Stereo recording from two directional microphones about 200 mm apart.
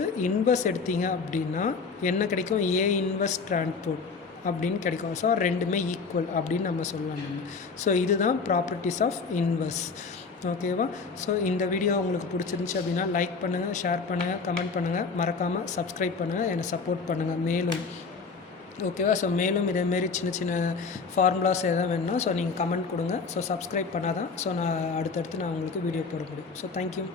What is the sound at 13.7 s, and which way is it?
Speech, 40° left (ahead or behind).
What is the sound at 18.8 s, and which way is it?
Speech, 35° left (ahead or behind).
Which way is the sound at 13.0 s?
40° left (ahead or behind).